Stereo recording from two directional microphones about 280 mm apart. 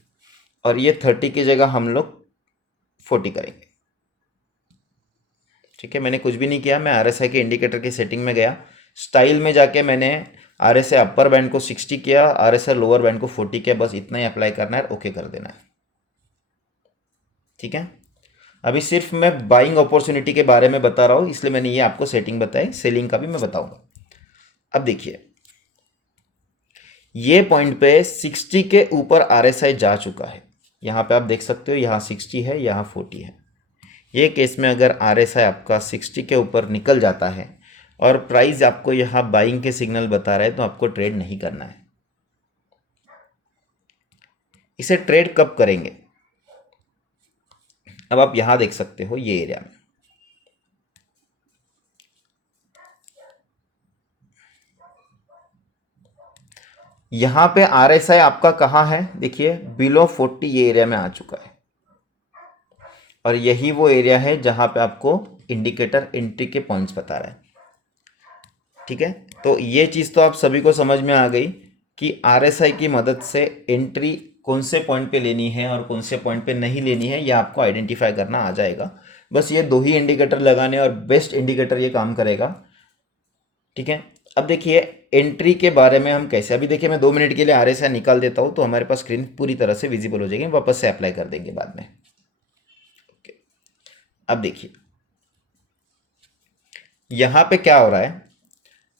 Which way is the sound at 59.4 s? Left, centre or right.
Centre.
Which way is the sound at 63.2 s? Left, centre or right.
Centre.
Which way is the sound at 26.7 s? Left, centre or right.
Left.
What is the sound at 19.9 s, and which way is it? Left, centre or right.
Speech, left.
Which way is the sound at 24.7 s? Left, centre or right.
Left.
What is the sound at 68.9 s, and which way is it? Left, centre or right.
Speech, left.